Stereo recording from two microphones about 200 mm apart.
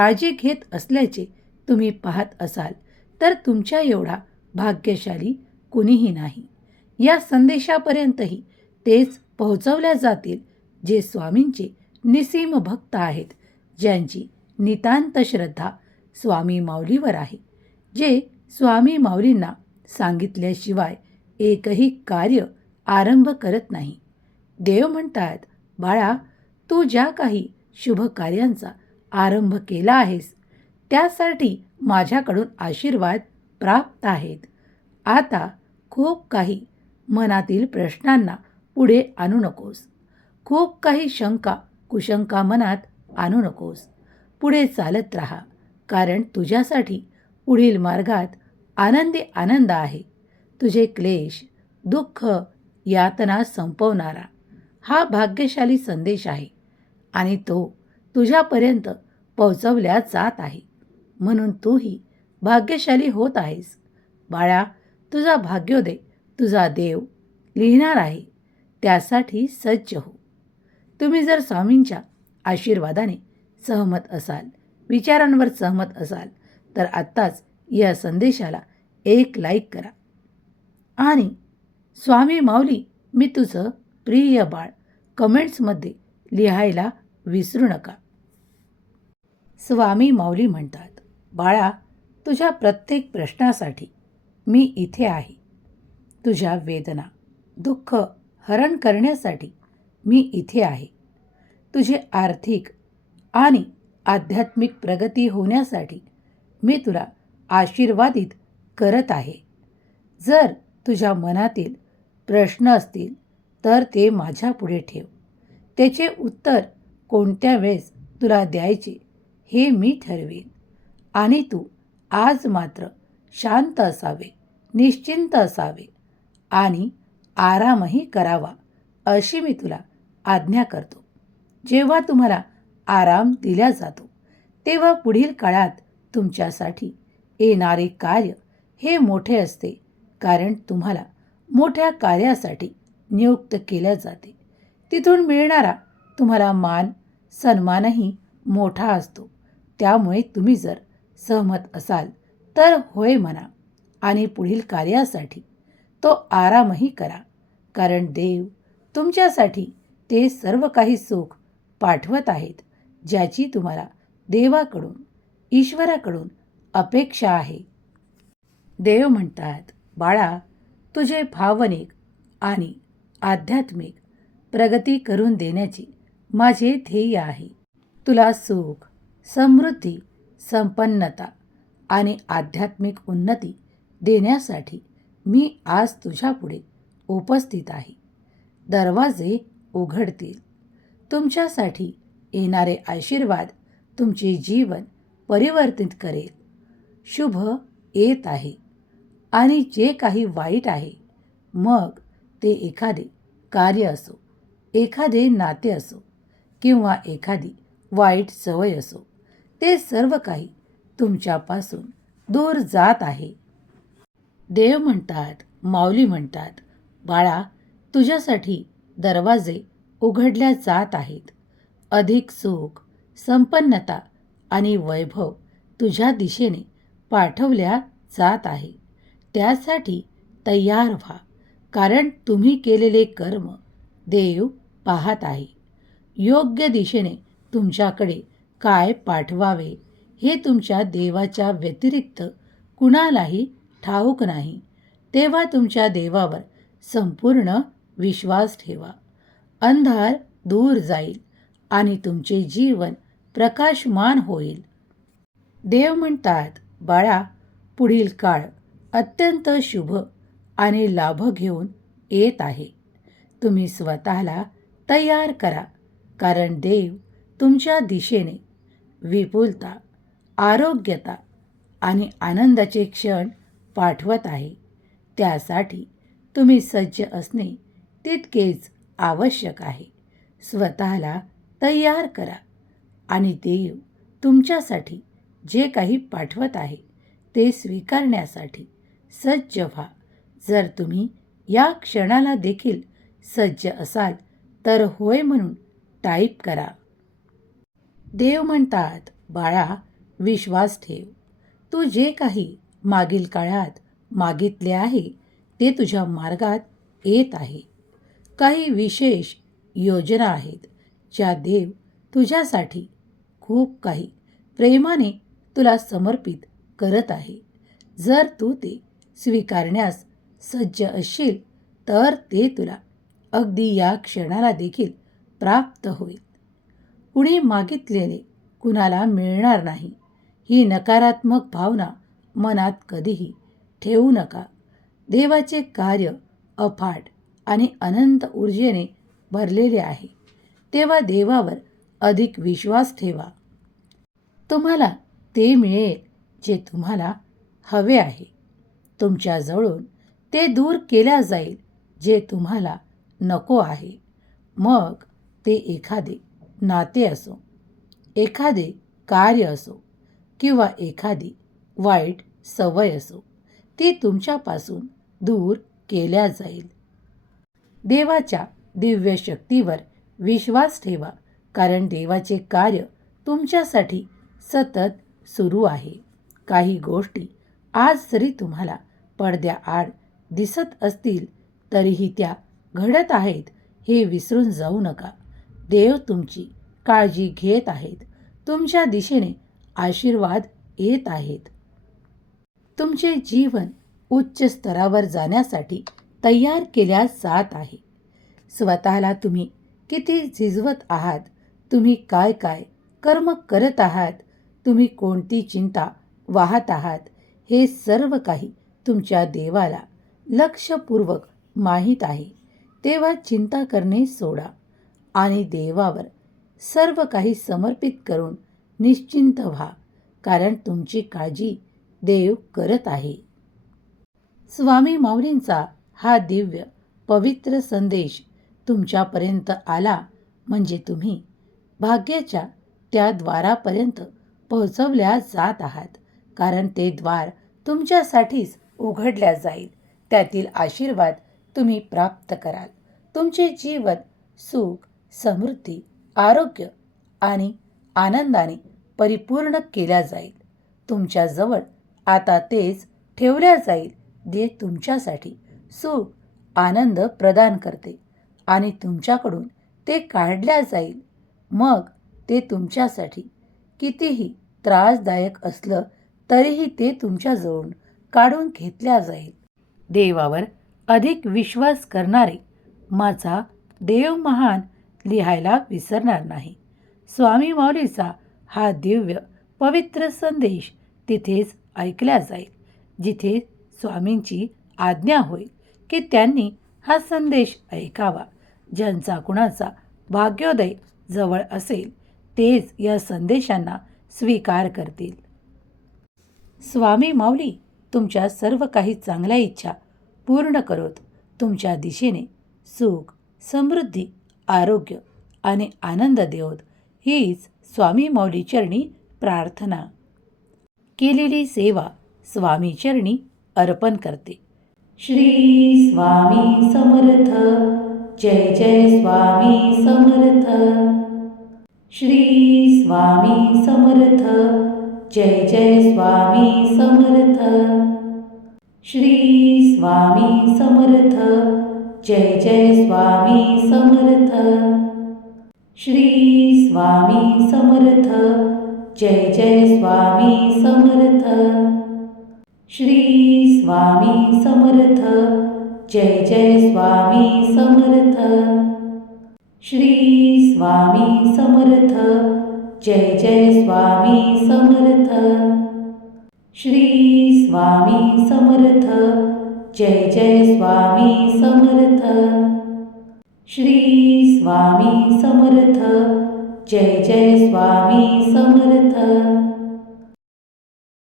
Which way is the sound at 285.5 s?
10° left (ahead or behind).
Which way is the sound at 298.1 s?
15° left (ahead or behind).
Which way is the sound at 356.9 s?
15° left (ahead or behind).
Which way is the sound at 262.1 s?
10° left (ahead or behind).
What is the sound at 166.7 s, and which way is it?
Speech, 15° left (ahead or behind).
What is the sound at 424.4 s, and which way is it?
Speech, 20° left (ahead or behind).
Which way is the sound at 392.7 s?
15° left (ahead or behind).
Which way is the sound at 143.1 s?
15° left (ahead or behind).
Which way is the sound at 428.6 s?
15° left (ahead or behind).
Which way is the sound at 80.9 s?
10° left (ahead or behind).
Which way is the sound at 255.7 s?
15° left (ahead or behind).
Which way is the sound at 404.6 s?
15° left (ahead or behind).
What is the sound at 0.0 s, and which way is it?
A woman's voice, 5° left (ahead or behind).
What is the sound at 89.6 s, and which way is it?
A woman's voice, 15° left (ahead or behind).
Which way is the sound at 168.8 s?
10° left (ahead or behind).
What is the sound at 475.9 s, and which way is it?
A woman's voice, 10° left (ahead or behind).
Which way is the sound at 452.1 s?
20° left (ahead or behind).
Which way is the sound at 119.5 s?
15° left (ahead or behind).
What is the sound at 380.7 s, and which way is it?
A woman's voice, 15° left (ahead or behind).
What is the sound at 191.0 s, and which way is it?
A woman's voice, 15° left (ahead or behind).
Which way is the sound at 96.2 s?
15° left (ahead or behind).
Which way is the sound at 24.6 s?
5° left (ahead or behind).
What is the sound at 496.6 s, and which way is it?
A woman's voice, 20° left (ahead or behind).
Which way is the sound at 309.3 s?
15° left (ahead or behind).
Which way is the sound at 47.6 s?
5° left (ahead or behind).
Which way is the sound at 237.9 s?
20° left (ahead or behind).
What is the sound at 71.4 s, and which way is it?
A woman's voice, 5° left (ahead or behind).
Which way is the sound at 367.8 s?
15° left (ahead or behind).